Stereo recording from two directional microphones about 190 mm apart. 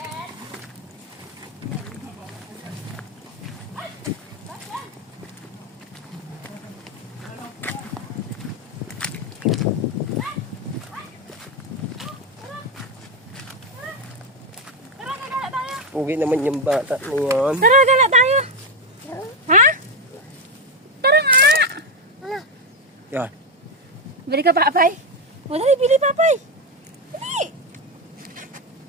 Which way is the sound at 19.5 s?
45° right (ahead or behind).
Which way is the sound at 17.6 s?
40° right (ahead or behind).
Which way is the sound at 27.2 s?
40° right (ahead or behind).